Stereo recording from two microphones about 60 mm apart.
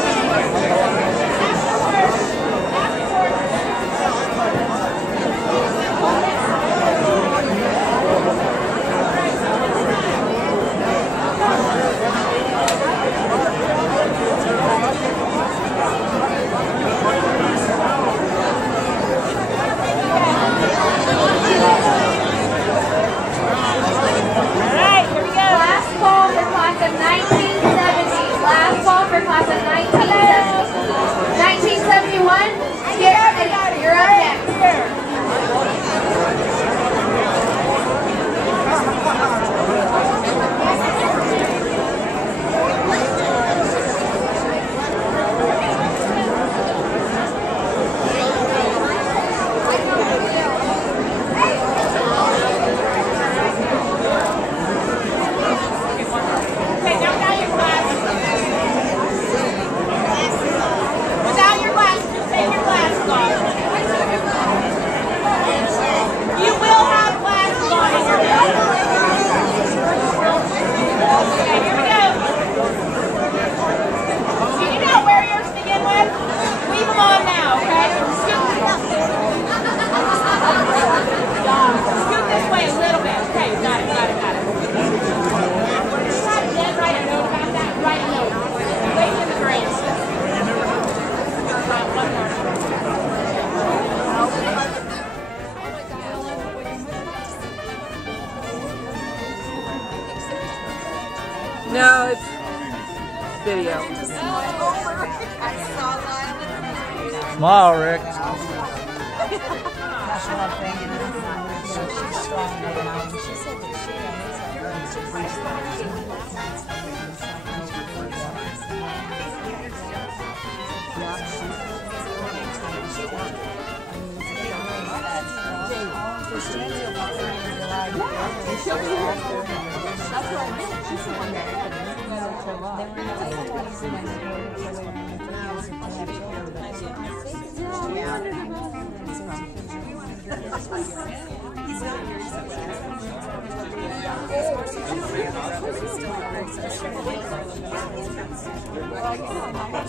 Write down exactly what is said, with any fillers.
No, it's video. Smile, Rick. That's what I meant. She's the one that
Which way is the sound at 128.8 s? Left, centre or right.
Centre.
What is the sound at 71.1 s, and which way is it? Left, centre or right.
Chatter, centre.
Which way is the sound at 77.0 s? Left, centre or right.
Centre.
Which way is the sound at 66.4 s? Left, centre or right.
Left.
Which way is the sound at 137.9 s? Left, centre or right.
Right.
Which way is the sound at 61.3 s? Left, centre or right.
Left.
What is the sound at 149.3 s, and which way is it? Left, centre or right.
Speech, centre.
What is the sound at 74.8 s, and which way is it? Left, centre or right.
Chatter, left.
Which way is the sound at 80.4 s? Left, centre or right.
Centre.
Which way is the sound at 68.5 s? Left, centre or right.
Left.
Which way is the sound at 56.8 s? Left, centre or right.
Left.